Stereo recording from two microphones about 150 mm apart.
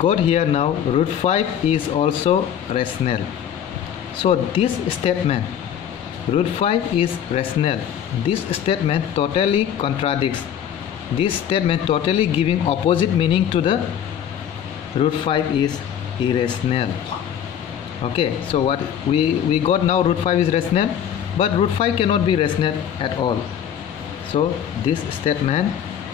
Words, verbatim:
Got here now, root five is also rational. So this statement, root five is rational, this statement totally contradicts. This statement totally giving opposite meaning to the root five is irrational. Okay, so what we we got now, root five is rational, but root five cannot be rational at all. So this statement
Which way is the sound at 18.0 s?
35° left (ahead or behind).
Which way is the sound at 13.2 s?
35° left (ahead or behind).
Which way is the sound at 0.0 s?
45° left (ahead or behind).